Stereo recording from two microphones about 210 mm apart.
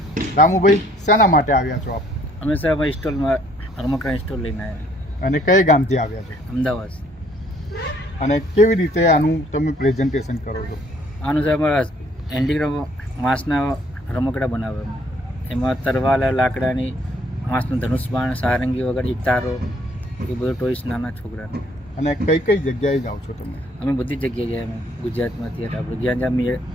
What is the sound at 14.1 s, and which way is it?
Speech, 10° left (ahead or behind).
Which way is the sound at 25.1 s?
10° left (ahead or behind).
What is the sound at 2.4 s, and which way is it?
Speech, 10° left (ahead or behind).